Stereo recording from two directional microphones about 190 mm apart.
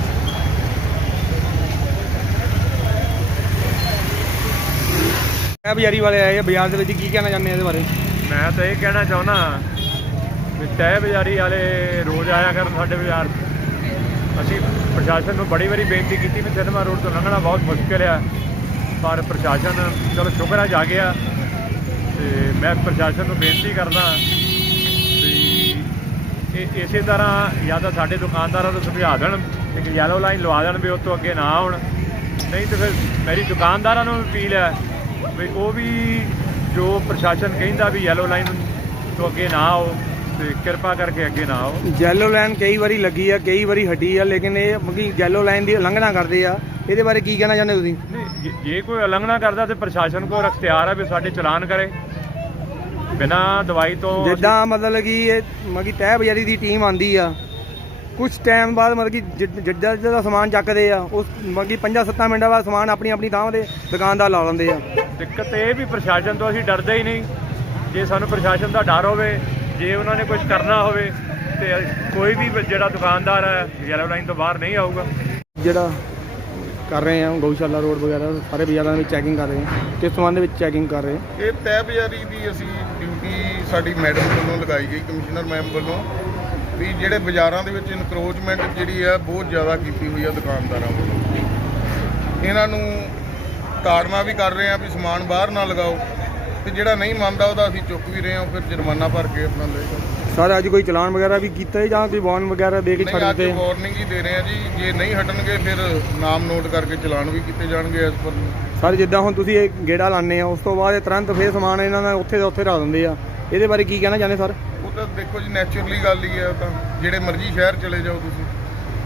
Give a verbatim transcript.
ਬਜ਼ਾਰੀ ਵਾਲੇ ਆਏ ਬਾਜ਼ਾਰ ਦੇ ਵਿੱਚ, ਕੀ ਕਹਿਣਾ ਚਾਹੁੰਦੇ ਇਹਦੇ ਬਾਰੇ? ਮੈਂ ਤਾਂ ਇਹ ਕਹਿਣਾ ਚਾਹੁੰਦਾ ਵੀ ਤਹਿ ਬਜ਼ਾਰੀ ਵਾਲੇ ਰੋਜ਼ ਆਇਆ ਕਰਨ ਸਾਡੇ ਬਾਜ਼ਾਰ। ਅਸੀਂ ਪ੍ਰਸ਼ਾਸਨ ਨੂੰ ਬੜੀ ਵਾਰੀ ਬੇਨਤੀ ਕੀਤੀ ਵੀ ਸਿਨੇਮਾ ਰੋਡ ਤੋਂ ਲੰਘਣਾ ਬਹੁਤ ਮੁਸ਼ਕਿਲ ਆ, ਪਰ ਪ੍ਰਸ਼ਾਸਨ ਚਲੋ ਸ਼ੁਕਰ ਆ ਜਾ ਗਿਆ। ਅਤੇ ਮੈਂ ਪ੍ਰਸ਼ਾਸਨ ਨੂੰ ਬੇਨਤੀ ਕਰਦਾ ਵੀ ਇਹ ਇਸੇ ਤਰ੍ਹਾਂ ਜਾਂ ਤਾਂ ਸਾਡੇ ਦੁਕਾਨਦਾਰਾਂ ਨੂੰ ਸਮਝਾ ਦੇਣ, ਇੱਕ ਯੈਲੋ ਲਾਈਨ ਲਵਾ ਦੇਣ ਵੀ ਉਹ ਤੋਂ ਅੱਗੇ ਨਾ ਆਉਣ, ਨਹੀਂ ਤਾਂ ਫਿਰ ਮੇਰੀ ਦੁਕਾਨਦਾਰਾਂ ਨੂੰ ਅਪੀਲ ਹੈ ਵੀ ਉਹ ਵੀ ਜੋ ਪ੍ਰਸ਼ਾਸਨ ਕਹਿੰਦਾ ਵੀ ਯੈਲੋ ਲਾਈਨ ਤੋਂ ਅੱਗੇ ਨਾ ਆਓ, ਅਤੇ ਕਿਰਪਾ ਕਰਕੇ ਅੱਗੇ ਨਾ ਆਓ। ਯੈਲੋ ਲਾਈਨ ਕਈ ਵਾਰੀ ਲੱਗੀ ਆ, ਕਈ ਵਾਰੀ ਹੱਡੀ ਆ, ਲੇਕਿਨ ਇਹ ਮਤਲਬ ਯੈਲੋ ਲਾਈਨ ਦੀ ਉਲੰਘਣਾ ਕਰਦੇ ਆ, ਇਹਦੇ ਬਾਰੇ ਕੀ ਕਹਿਣਾ ਚਾਹੁੰਦੇ ਤੁਸੀਂ? ਨਹੀਂ, ਜੇ ਕੋਈ ਉਲੰਘਣਾ ਕਰਦਾ ਤਾਂ ਪ੍ਰਸ਼ਾਸਨ ਕੋਲ ਅਖਤਿਆਰ ਹੈ ਵੀ ਸਾਡੇ ਚਲਾਨ ਕਰੇ ਬਿਨਾਂ ਦਵਾਈ ਤੋਂ। ਜਿੱਦਾਂ ਮਤਲਬ ਕਿ ਇਹ ਮਤਲਬ ਕਿ ਤਹਿ ਬਜ਼ਾਰੀ ਦੀ ਟੀਮ ਆਉਂਦੀ ਆ, ਕੁਛ ਟਾਈਮ ਬਾਅਦ ਮਤਲਬ ਕਿ ਜਿੱਦਾਂ ਜਿੱਦਾਂ ਸਮਾਨ ਚੱਕਦੇ ਆ, ਉਸ ਮਤਲਬ ਕਿ ਪੰਜਾਂ ਸੱਤਾਂ ਮਿੰਟਾਂ ਬਾਅਦ ਸਮਾਨ ਆਪਣੀ ਆਪਣੀ ਥਾਂ 'ਤੇ ਦੁਕਾਨਦਾਰ ਲਾ ਲੈਂਦੇ ਆ। ਦਿੱਕਤ ਇਹ ਵੀ ਪ੍ਰਸ਼ਾਸਨ ਤੋਂ ਅਸੀਂ ਡਰਦੇ ਹੀ ਨਹੀਂ। ਜੇ ਸਾਨੂੰ ਪ੍ਰਸ਼ਾਸਨ ਦਾ ਡਰ ਹੋਵੇ, ਜੇ ਉਹਨਾਂ ਨੇ ਕੁਝ ਕਰਨਾ ਹੋਵੇ ਤਾਂ ਕੋਈ ਵੀ ਜਿਹੜਾ ਦੁਕਾਨਦਾਰ ਹੈ ਯੈਲੋ ਲਾਈਨ ਤੋਂ ਬਾਹਰ ਨਹੀਂ ਆਊਗਾ। ਜਿਹੜਾ ਕਰ ਰਹੇ ਹਾਂ ਗਊਸ਼ਾਲਾ ਰੋਡ ਵਗੈਰਾ ਸਾਰੇ ਬਾਜ਼ਾਰਾਂ ਵਿੱਚ ਚੈਕਿੰਗ ਕਰ ਰਹੇ ਹਾਂ, ਕਿਸ ਸਮਾਨ ਦੇ ਵਿੱਚ ਚੈਕਿੰਗ ਕਰ ਰਹੇ? ਇਹ ਤਹਿ ਬਜ਼ਾਰੀ ਦੀ ਅਸੀਂ ਡਿਊਟੀ ਸਾਡੀ ਮੈਡਮ ਵੱਲੋਂ ਲਗਾਈ ਗਈ, ਕਮਿਸ਼ਨਰ ਮੈਮ ਵੱਲੋਂ, ਵੀ ਜਿਹੜੇ ਬਾਜ਼ਾਰਾਂ ਦੇ ਵਿੱਚ ਇਨਕਰੋਚਮੈਂਟ ਜਿਹੜੀ ਹੈ ਬਹੁਤ ਜ਼ਿਆਦਾ ਕੀਤੀ ਹੋਈ ਹੈ ਦੁਕਾਨਦਾਰਾਂ ਵੱਲੋਂ। ਇਹਨਾਂ ਨੂੰ ਤਾੜਨਾ ਵੀ ਕਰ ਰਹੇ ਹਾਂ ਵੀ ਸਮਾਨ ਬਾਹਰ ਨਾ ਲਗਾਓ, ਅਤੇ ਜਿਹੜਾ ਨਹੀਂ ਮੰਨਦਾ ਉਹਦਾ ਅਸੀਂ ਚੁੱਕ ਵੀ ਰਹੇ ਹਾਂ, ਫਿਰ ਜੁਰਮਾਨਾ ਭਰ ਕੇ ਆਪਣਾ ਲੈ ਜਾਓ। ਸਰ ਅੱਜ ਕੋਈ ਚਲਾਨ ਵਗੈਰਾ ਵੀ ਕੀਤਾ ਹੈ ਜਾਂ ਕੋਈ ਵਾਰਨ ਵਗੈਰਾ ਦੇ ਕੇ ਛੱਡ ਦਿੱਤੇ? ਵਾਰਨਿੰਗ ਹੀ ਦੇ ਰਹੇ ਹਾਂ ਜੀ, ਜੇ ਨਹੀਂ ਹਟਣਗੇ ਫਿਰ ਨਾਮ ਨੋਟ ਕਰਕੇ ਚਲਾਨ ਵੀ ਕੀਤੇ ਜਾਣਗੇ ਐਸ ਪਰ। ਸਰ ਜਿੱਦਾਂ ਹੁਣ ਤੁਸੀਂ ਇਹ ਗੇੜਾ ਲਾਉਂਦੇ ਆ, ਉਸ ਤੋਂ ਬਾਅਦ ਤੁਰੰਤ ਫਿਰ ਸਮਾਨ ਇਹਨਾਂ ਦਾ ਉੱਥੇ ਦਾ ਉੱਥੇ ਰੱਖ ਦਿੰਦੇ ਆ, ਇਹਦੇ ਬਾਰੇ ਕੀ ਕਹਿਣਾ ਚਾਹੁੰਦੇ ਸਰ? ਉਹ ਤਾਂ ਦੇਖੋ ਜੀ ਨੈਚੁਰਲੀ ਗੱਲ ਹੀ ਹੈ, ਤਾਂ ਜਿਹੜੇ ਮਰਜ਼ੀ ਸ਼ਹਿਰ ਚਲੇ ਜਾਓ ਤੁਸੀਂ।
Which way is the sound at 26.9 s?
10° left (ahead or behind).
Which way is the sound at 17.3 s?
5° left (ahead or behind).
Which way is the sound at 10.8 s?
5° left (ahead or behind).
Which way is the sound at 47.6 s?
20° left (ahead or behind).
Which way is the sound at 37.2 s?
5° left (ahead or behind).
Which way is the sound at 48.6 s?
5° left (ahead or behind).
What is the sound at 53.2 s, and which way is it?
Speech, 5° left (ahead or behind).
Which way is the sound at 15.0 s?
10° left (ahead or behind).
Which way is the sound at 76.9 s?
5° right (ahead or behind).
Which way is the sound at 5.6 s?
10° right (ahead or behind).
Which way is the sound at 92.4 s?
5° left (ahead or behind).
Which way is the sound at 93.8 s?
Centre (ahead or behind).